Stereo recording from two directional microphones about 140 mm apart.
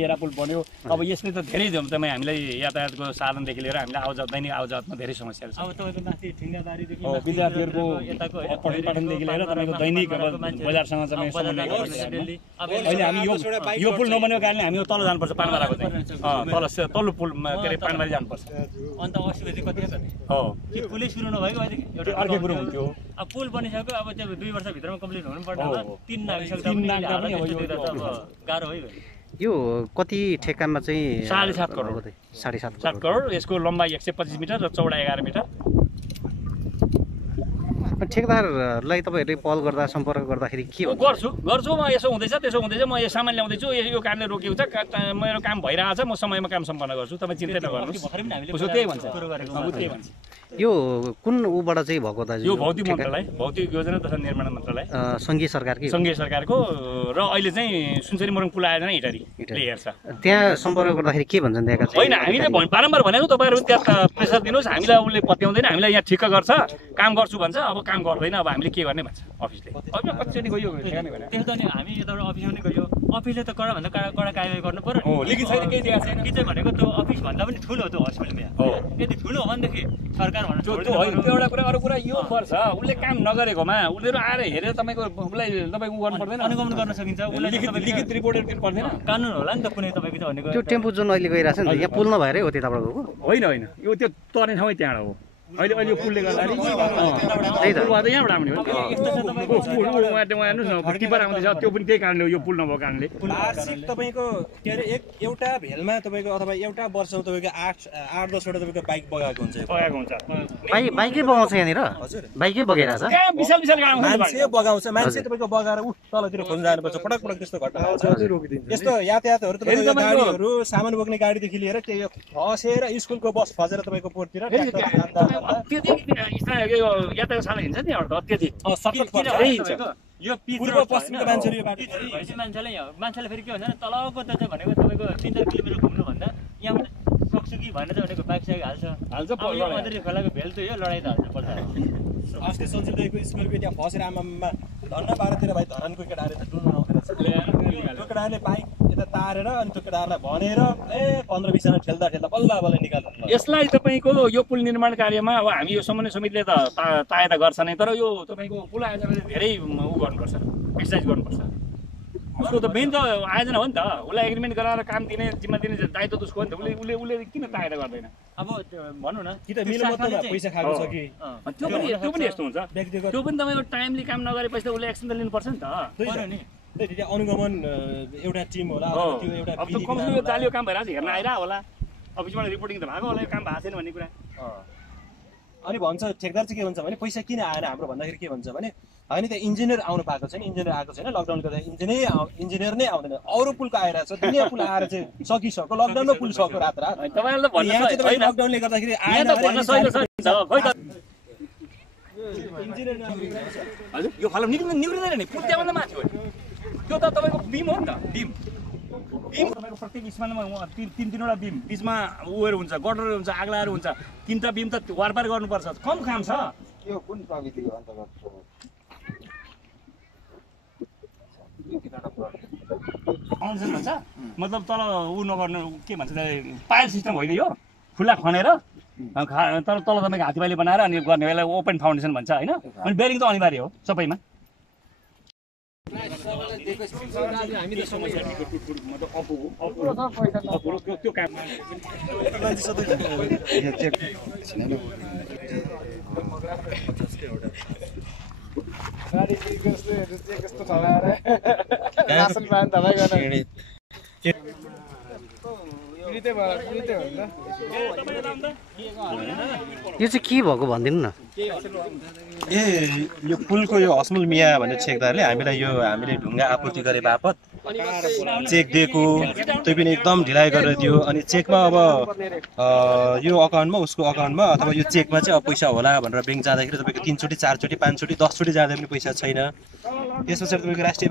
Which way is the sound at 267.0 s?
15° right (ahead or behind).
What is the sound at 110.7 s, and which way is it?
Speech, 5° right (ahead or behind).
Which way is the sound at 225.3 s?
35° right (ahead or behind).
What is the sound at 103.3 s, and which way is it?
Speech, 20° left (ahead or behind).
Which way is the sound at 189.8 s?
20° left (ahead or behind).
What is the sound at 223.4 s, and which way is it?
Speech, 30° right (ahead or behind).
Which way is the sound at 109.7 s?
75° right (ahead or behind).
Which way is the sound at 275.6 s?
15° right (ahead or behind).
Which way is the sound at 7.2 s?
35° left (ahead or behind).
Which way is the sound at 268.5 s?
5° right (ahead or behind).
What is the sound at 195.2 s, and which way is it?
A man's voice, 25° left (ahead or behind).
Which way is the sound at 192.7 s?
25° left (ahead or behind).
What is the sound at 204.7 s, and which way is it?
Speech, 15° right (ahead or behind).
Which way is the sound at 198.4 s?
65° left (ahead or behind).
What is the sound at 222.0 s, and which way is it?
Speech, 30° left (ahead or behind).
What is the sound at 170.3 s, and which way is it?
Speech, 90° left.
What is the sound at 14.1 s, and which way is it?
A man's voice, 55° left (ahead or behind).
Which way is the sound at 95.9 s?
35° right (ahead or behind).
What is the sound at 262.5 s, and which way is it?
Speech, 25° right (ahead or behind).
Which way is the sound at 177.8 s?
90° left.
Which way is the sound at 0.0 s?
50° left (ahead or behind).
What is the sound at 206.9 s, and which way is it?
Speech, 10° right (ahead or behind).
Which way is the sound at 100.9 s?
90° left.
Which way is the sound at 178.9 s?
5° right (ahead or behind).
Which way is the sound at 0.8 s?
20° left (ahead or behind).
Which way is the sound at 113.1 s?
60° right (ahead or behind).